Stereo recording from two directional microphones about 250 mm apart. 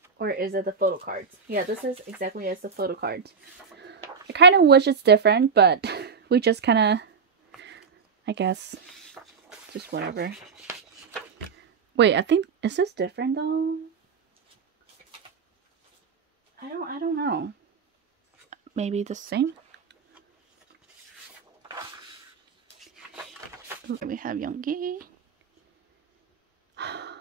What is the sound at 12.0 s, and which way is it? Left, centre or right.
Speech, right.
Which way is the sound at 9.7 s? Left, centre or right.
Right.